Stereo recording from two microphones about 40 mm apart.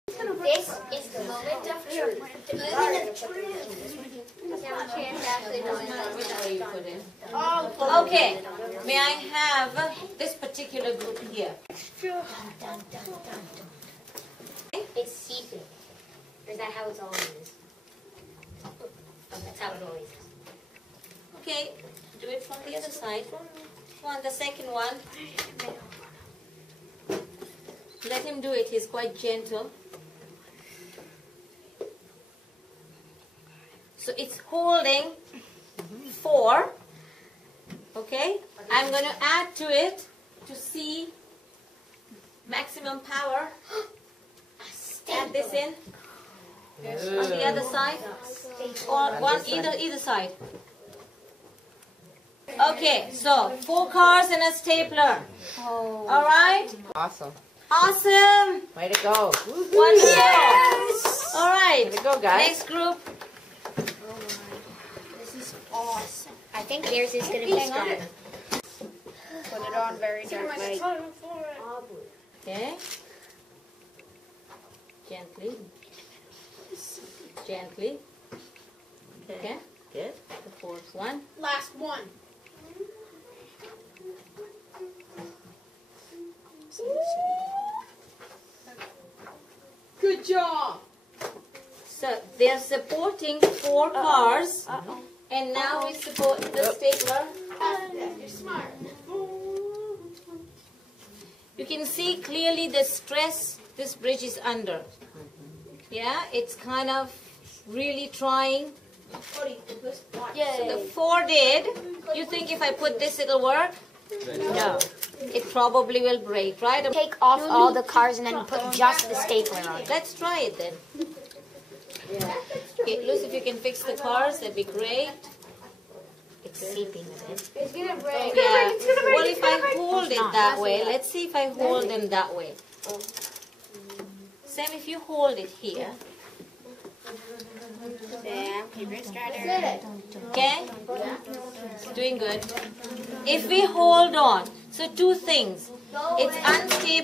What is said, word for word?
This is the moment of truth. The moment of truth. Okay, may I have this particular group here? It's seeping. Or is that how it's always? Oh, that's how it always is. Okay, do it from the other side. Come on, the second one. Let him do it, he's quite gentle. So it's holding four. Okay, I'm going to add to it to see maximum power. Add this in on the other side, or one either either side. Okay, so four cars and a stapler. Oh. All right. Awesome. Awesome. Way to go. One yes. All right. Way to go, guys. Next group. Oh my. This is awesome. I think theirs is going to be stronger. Put it on very dark light. Okay. Gently. Gently. Okay. Good. The fourth one. Last one. Good job. So they're supporting four cars, uh -oh. and now we support the stapler. You're smart. You can see clearly the stress this bridge is under. Yeah, it's kind of really trying. Yeah. So the four did. You think if I put this, it'll work? No. It probably will break, right? Take off all the cars and then put just the stapler on it. Let's try it then. Okay, Lucy, if you can fix the cars, that'd be great. It's seeping a bit. It's gonna break. Yeah. Well, if I hold it that way, let's see if I hold them that way. Sam, if you hold it here. Sam, keep it straight. Okay? Doing good. If we hold on, so two things. It's unstable.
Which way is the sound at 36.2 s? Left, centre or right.
Left.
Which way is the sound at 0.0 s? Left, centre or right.
Centre.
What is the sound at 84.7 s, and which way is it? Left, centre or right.
Music, centre.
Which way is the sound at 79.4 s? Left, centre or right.
Centre.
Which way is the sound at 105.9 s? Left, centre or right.
Centre.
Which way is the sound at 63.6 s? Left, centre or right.
Centre.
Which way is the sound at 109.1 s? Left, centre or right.
Centre.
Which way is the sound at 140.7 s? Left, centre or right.
Centre.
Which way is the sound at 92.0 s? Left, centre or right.
Centre.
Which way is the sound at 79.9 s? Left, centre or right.
Centre.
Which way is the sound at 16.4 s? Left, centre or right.
Centre.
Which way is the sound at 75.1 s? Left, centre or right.
Centre.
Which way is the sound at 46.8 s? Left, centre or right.
Centre.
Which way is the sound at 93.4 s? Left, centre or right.
Centre.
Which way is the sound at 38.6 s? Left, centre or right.
Centre.